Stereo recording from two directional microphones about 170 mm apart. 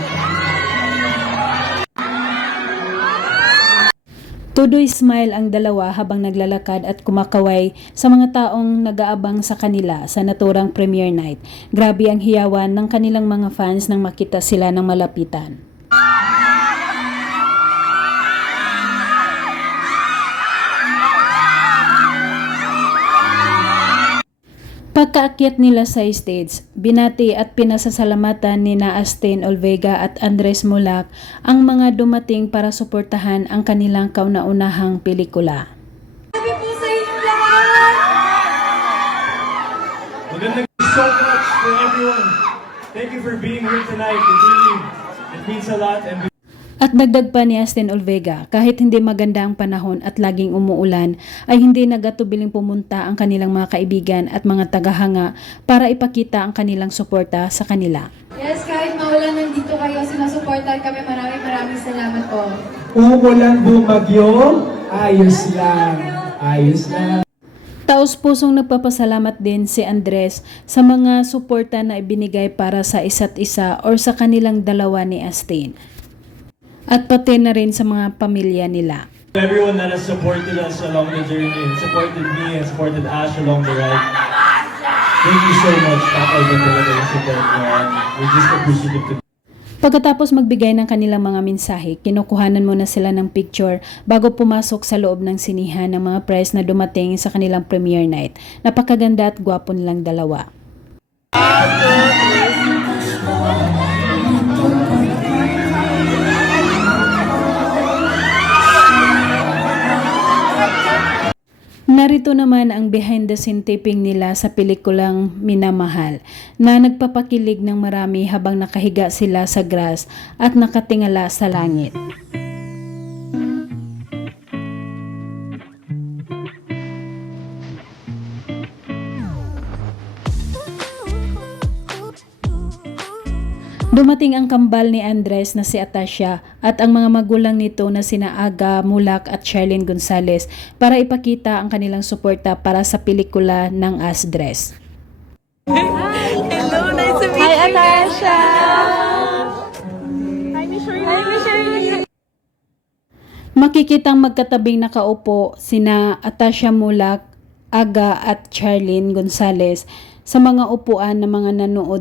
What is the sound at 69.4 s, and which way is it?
A woman's voice, 35° left (ahead or behind).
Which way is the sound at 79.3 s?
Centre (ahead or behind).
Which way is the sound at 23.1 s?
Centre (ahead or behind).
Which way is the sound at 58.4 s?
Centre (ahead or behind).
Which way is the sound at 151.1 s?
15° right (ahead or behind).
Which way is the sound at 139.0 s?
45° left (ahead or behind).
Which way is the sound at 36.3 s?
Centre (ahead or behind).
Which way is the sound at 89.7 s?
40° left (ahead or behind).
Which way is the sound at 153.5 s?
40° left (ahead or behind).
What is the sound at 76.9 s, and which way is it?
A woman's voice, 45° left (ahead or behind).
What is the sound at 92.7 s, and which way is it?
A woman's voice, 40° left (ahead or behind).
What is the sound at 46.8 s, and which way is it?
A woman's voice, 35° left (ahead or behind).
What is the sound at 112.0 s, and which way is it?
A woman's voice, 40° left (ahead or behind).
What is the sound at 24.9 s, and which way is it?
A woman's voice, 35° left (ahead or behind).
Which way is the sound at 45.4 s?
Centre (ahead or behind).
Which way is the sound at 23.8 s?
Centre (ahead or behind).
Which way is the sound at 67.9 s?
35° left (ahead or behind).